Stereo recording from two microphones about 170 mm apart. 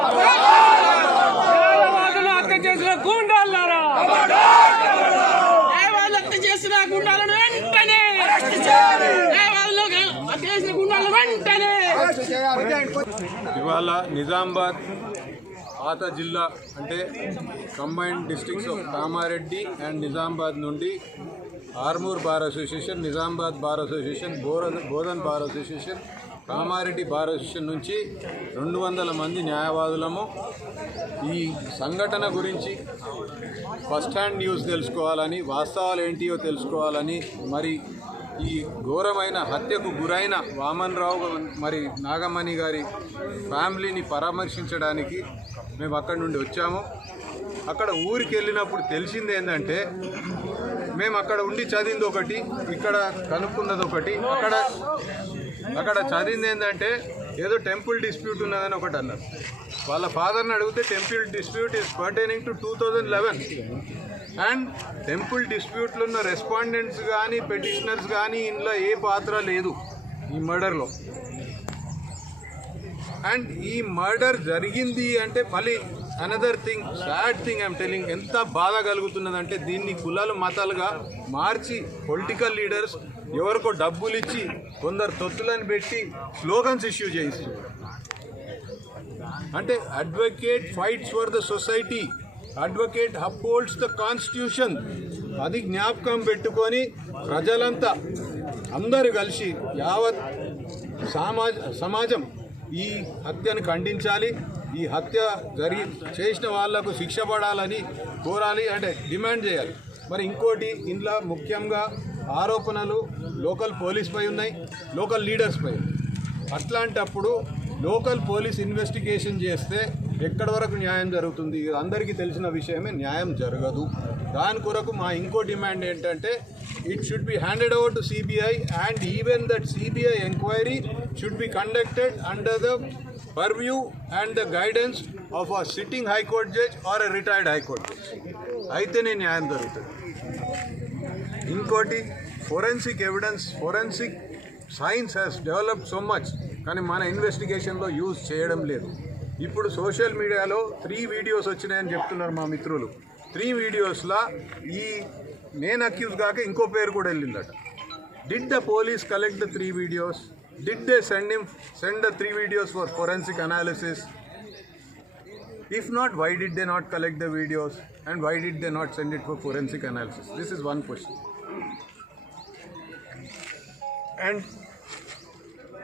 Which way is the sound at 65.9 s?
Centre (ahead or behind).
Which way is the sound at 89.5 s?
Centre (ahead or behind).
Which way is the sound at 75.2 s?
10° right (ahead or behind).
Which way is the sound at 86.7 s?
25° left (ahead or behind).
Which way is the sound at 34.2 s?
Centre (ahead or behind).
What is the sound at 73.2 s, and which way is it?
A man's voice, centre (ahead or behind).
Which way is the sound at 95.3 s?
Centre (ahead or behind).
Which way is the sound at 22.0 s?
5° right (ahead or behind).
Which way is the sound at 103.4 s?
10° left (ahead or behind).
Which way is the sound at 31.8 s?
Centre (ahead or behind).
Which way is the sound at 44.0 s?
Centre (ahead or behind).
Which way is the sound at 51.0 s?
Centre (ahead or behind).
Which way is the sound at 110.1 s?
5° left (ahead or behind).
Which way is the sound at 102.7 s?
20° right (ahead or behind).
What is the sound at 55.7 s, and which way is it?
Speech, centre (ahead or behind).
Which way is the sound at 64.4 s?
Centre (ahead or behind).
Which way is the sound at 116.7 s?
Centre (ahead or behind).